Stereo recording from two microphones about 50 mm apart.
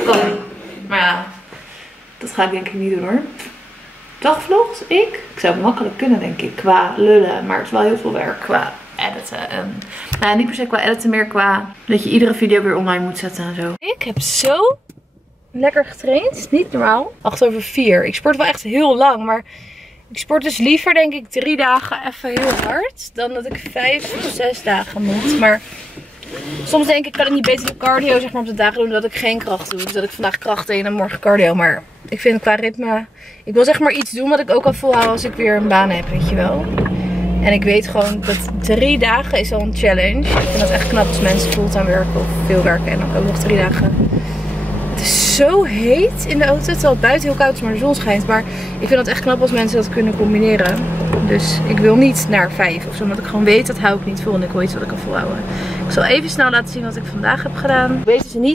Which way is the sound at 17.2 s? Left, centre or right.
Centre.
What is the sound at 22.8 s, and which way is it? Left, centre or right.
Speech, centre.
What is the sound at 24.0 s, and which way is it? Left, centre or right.
Speech, left.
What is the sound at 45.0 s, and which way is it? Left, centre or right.
A woman's voice, centre.